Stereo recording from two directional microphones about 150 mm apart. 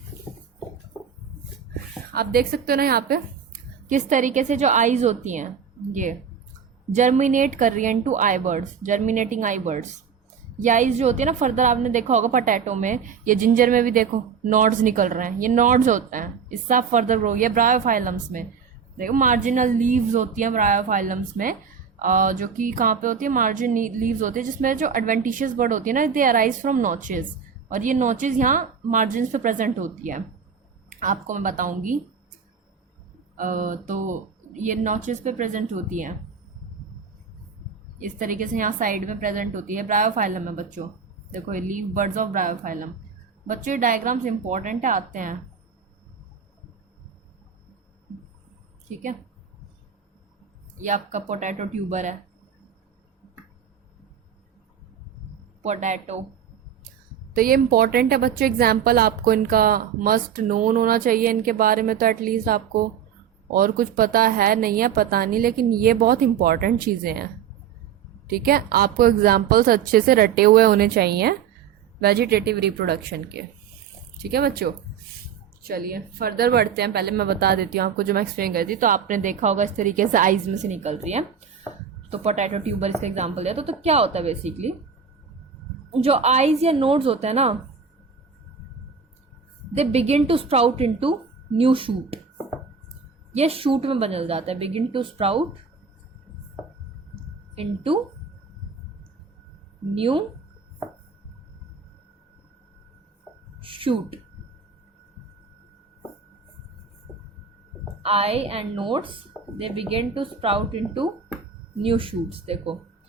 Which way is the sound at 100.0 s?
35° right (ahead or behind).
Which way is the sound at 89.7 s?
45° right (ahead or behind).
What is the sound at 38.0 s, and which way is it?
A woman's voice, 60° right (ahead or behind).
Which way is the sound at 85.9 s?
40° right (ahead or behind).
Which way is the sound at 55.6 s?
50° right (ahead or behind).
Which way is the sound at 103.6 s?
35° right (ahead or behind).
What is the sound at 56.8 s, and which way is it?
A woman's voice, 70° right (ahead or behind).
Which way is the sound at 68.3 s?
80° right.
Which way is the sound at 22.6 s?
65° right (ahead or behind).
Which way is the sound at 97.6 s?
35° right (ahead or behind).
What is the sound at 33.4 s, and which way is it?
A woman's voice, 60° right (ahead or behind).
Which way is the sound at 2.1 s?
90° right.